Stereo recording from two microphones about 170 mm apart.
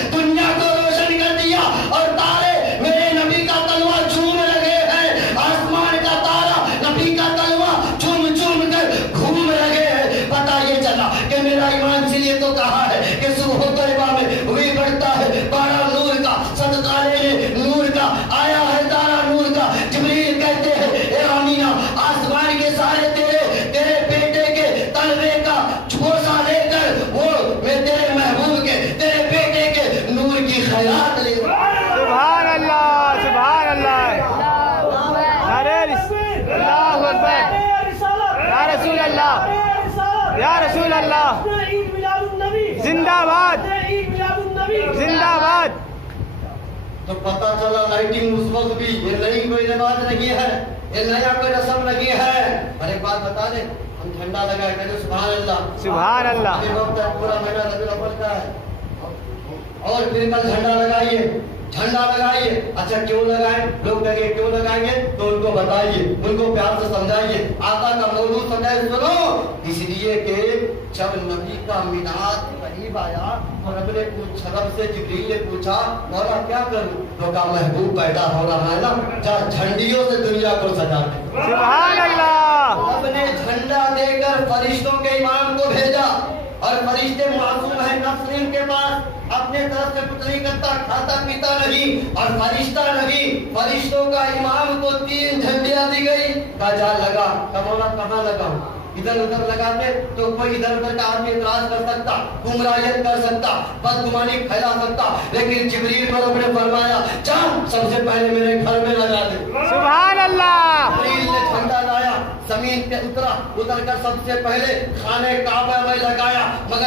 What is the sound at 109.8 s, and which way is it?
Speech, 15° left (ahead or behind).